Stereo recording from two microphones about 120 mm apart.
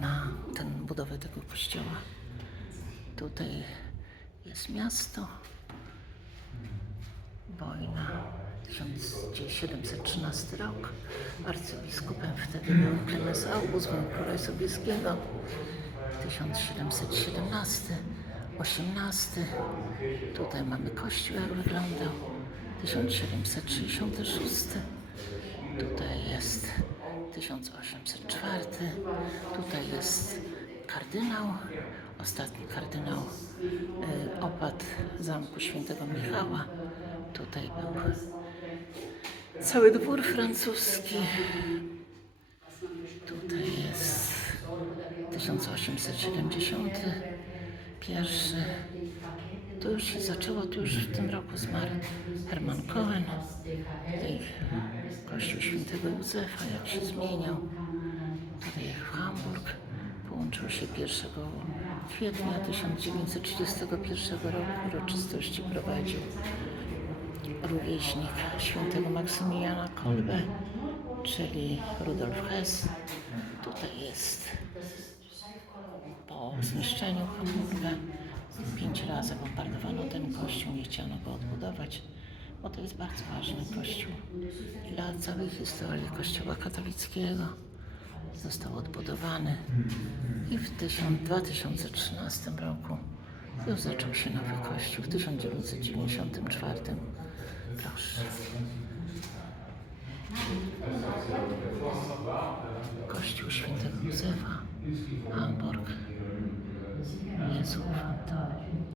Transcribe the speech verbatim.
na tę budowę tego kościoła. Tutaj jest miasto. Wojna, tysiąc siedemset trzynasty rok. Arcybiskupem wtedy był Klemens August, wojny króla Sobieskiego. tysiąc siedemset siedemnasty, osiemnasty. Tutaj mamy kościół, jak wyglądał. tysiąc siedemset sześćdziesiąty szósty. Tutaj jest tysiąc osiemset czwarty. Tutaj jest kardynał. Ostatni kardynał y, opadł zamku świętego Michała. Tutaj był cały dwór francuski. Tutaj jest tysiąc osiemset siedemdziesiąty pierwszy. To już się zaczęło, to już w tym roku zmarł Hermann Cohen. Tutaj kościół świętego Józefa, jak się zmieniał. Tutaj Hamburg połączył się pierwszego kwietnia tysiąc dziewięćset trzydziestego pierwszego roku. Uroczystości prowadził rówieśnik świętego Maksymiliana Kolbe, czyli Rudolf Hess. Tutaj jest po zniszczeniu Hamburga. Pięć razy bombardowano ten kościół, nie chciano go odbudować, bo to jest bardzo ważny kościół dla całej historii Kościoła katolickiego. Został odbudowany i w dwa tysiące trzynastym roku już zaczął się nowy kościół, w tysiąc dziewięćset dziewięćdziesiątym czwartym. Proszę. Kościół świętego Józefa, Hamburg. Jezu, to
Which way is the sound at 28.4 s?
45° left (ahead or behind).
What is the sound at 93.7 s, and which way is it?
A man's voice, 40° left (ahead or behind).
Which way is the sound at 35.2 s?
55° left (ahead or behind).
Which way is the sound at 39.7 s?
40° left (ahead or behind).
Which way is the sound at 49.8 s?
45° left (ahead or behind).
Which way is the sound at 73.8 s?
60° left (ahead or behind).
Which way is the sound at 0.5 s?
35° left (ahead or behind).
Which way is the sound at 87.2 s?
45° left (ahead or behind).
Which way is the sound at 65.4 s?
50° left (ahead or behind).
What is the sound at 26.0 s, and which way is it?
A woman's voice, 40° left (ahead or behind).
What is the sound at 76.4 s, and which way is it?
A woman's voice, 60° left (ahead or behind).